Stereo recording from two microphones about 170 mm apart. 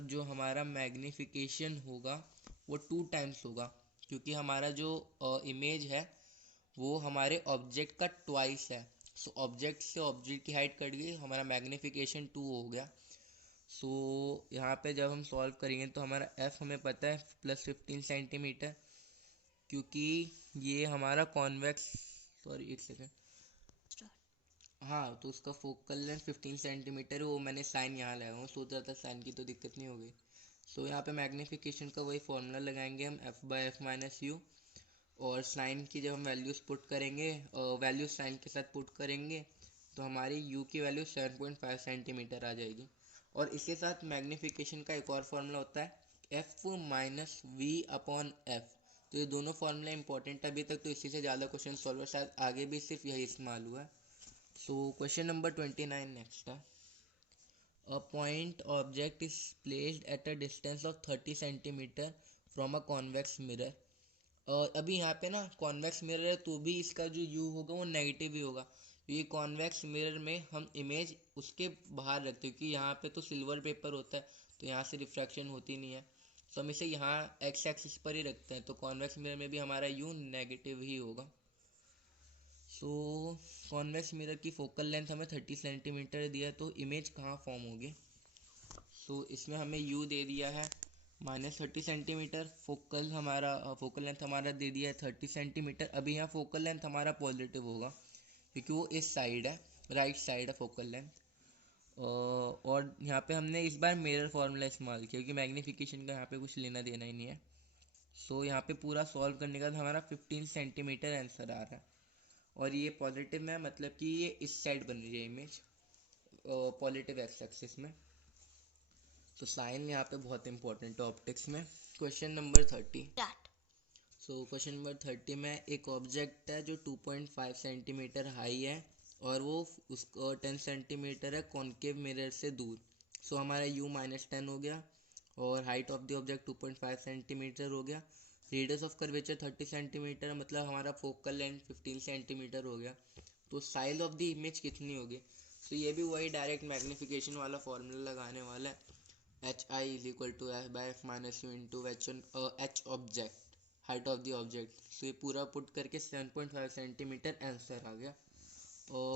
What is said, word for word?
जो हमारा मैग्नीफिकेशन होगा वो टू टाइम्स होगा, क्योंकि हमारा जो इमेज है वो हमारे ऑब्जेक्ट का ट्वाइस है। सो ऑब्जेक्ट से ऑब्जेक्ट की हाइट कट गई, हमारा मैग्नीफिकेशन टू हो गया। सो so, यहाँ पे जब हम सॉल्व करेंगे तो हमारा f हमें पता है प्लस फिफ्टीन सेंटीमीटर, क्योंकि ये हमारा कॉन्वेक्स सॉरी एक सेकेंड हाँ तो उसका फोकल लेंथ फिफ्टीन सेंटीमीटर है, वो मैंने साइन यहाँ लगाया हूँ, सोच रहा था साइन की तो दिक्कत नहीं हो गई। सो so, यहाँ पे मैग्नीफिकेशन का वही फॉर्मूला लगाएंगे हम f by F minus you, और साइन की जब हम वैल्यूज़ पुट करेंगे वैल्यूज साइन के साथ पुट करेंगे तो हमारी u की value seven point five centimetre आ जाएगी। और इसके साथ मैग्नीफिकेशन का एक और फार्मूला होता है f minus we upon F. तो ये दोनों फार्मूला इंपॉर्टेंट अभी तक, तो इसी से ज़्यादा क्वेश्चन सॉल्व शायद आगे भी सिर्फ यही इस्तेमाल हुआ है। So question number twenty nine next है। A point object is placed at a distance of thirty centimetre from a convex mirror. अभी यहाँ पे ना कॉन्वेक्स मिरर है तो भी इसका जो u होगा वो नेगेटिव ही होगा, ये कॉन्वेक्स मिरर में हम इमेज उसके बाहर रखते हैं, क्योंकि यहाँ पे तो सिल्वर पेपर होता है तो यहाँ से रिफ्रैक्शन होती नहीं है, तो हम इसे यहाँ एक्स एक्सिस पर ही रखते हैं, तो कॉन्वेक्स मिरर में भी हमारा u नेगेटिव ही होगा। सो कॉन्वेक्स मिरर की फोकल लेंथ हमें थर्टी सेंटीमीटर दिया है, तो इमेज कहाँ फॉर्म होगी। सो इसमें हमें u दे दिया है माइनस थर्टी सेंटीमीटर, फोकल हमारा फोकल लेंथ हमारा दे दिया है थर्टी सेंटीमीटर। अभी यहाँ फोकल लेंथ हमारा पॉजिटिव होगा क्योंकि वो इस साइड है, राइट साइड है फोकल लेंथ। और यहाँ पे हमने इस बार मिरर फार्मूला इस्तेमाल किया क्योंकि मैग्नीफिकेशन का यहाँ पे कुछ लेना देना ही नहीं है। सो यहाँ पे पूरा सॉल्व करने के बाद हमारा फिफ्टीन सेंटीमीटर आंसर आ रहा है, और ये पॉजिटिव में मतलब कि ये इस साइड बन रही है इमेज पॉजिटिव एक्स एक्सिस में। तो साइन यहाँ पे बहुत इंपॉर्टेंट है ऑप्टिक्स में। Question number thirty. So question number thirty में एक ऑब्जेक्ट है जो two point five centimetre high है और वो उसको टेन सेंटीमीटर है कॉन्केव मिरर से दूर। सो so, हमारा u माइनस टेन हो गया और height of the object two point five centimetre हो गया। Radius of curvature thirty centimetre, मतलब हमारा फोकल लेंथ फिफ्टीन सेंटीमीटर हो गया। तो साइज ऑफ द इमेज कितनी होगी। तो ये भी वही डायरेक्ट मैग्नीफिकेशन वाला फॉर्मूला लगाने वाला है, H I is equal to F by F minus you into H H object height of the object. सो ये पूरा पुट करके seven point five centimetre answer आ गया। और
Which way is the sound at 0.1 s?
55° right (ahead or behind).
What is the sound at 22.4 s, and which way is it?
Speech, 90° right.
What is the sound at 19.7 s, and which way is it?
Speech, 70° right (ahead or behind).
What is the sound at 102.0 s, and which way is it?
Speech, 85° right.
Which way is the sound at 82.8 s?
65° right (ahead or behind).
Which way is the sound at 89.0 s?
55° right (ahead or behind).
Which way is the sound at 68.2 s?
50° right (ahead or behind).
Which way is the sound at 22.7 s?
90° right.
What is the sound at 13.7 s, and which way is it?
Speech, 75° right (ahead or behind).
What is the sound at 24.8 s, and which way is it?
Speech, 55° right (ahead or behind).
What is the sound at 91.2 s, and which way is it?
Speech, 45° right (ahead or behind).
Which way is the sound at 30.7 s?
60° right (ahead or behind).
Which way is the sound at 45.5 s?
60° right (ahead or behind).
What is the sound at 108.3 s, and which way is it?
Speech, 80° right.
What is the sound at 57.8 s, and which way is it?
Speech, 60° right (ahead or behind).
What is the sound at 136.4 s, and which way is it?
Speech, 60° right (ahead or behind).